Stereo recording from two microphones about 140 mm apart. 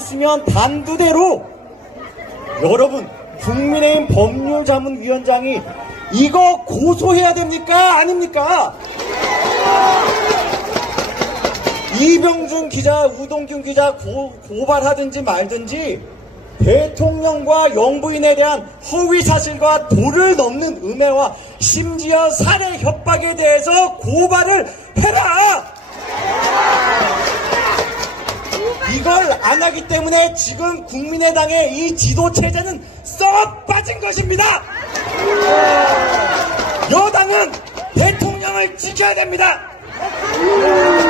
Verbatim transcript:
있으면 단두대로 여러분 국민의힘 법률자문위원장이 이거 고소해야 됩니까? 아닙니까? 이병준 기자, 우동균 기자 고, 고발하든지 말든지 대통령과 영부인에 대한 허위사실과 도를 넘는 음해와 심지어 살해 협박에 대해서 고발을 해라! 이걸 안 하기 때문에 지금 국민의당의 이 지도체제는 썩 빠진 것입니다! 여당은 대통령을 지켜야 됩니다!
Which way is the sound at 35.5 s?
25° right (ahead or behind).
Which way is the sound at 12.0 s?
45° left (ahead or behind).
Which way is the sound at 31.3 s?
50° left (ahead or behind).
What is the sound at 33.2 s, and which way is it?
Music, 45° left (ahead or behind).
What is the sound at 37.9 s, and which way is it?
Music, 40° left (ahead or behind).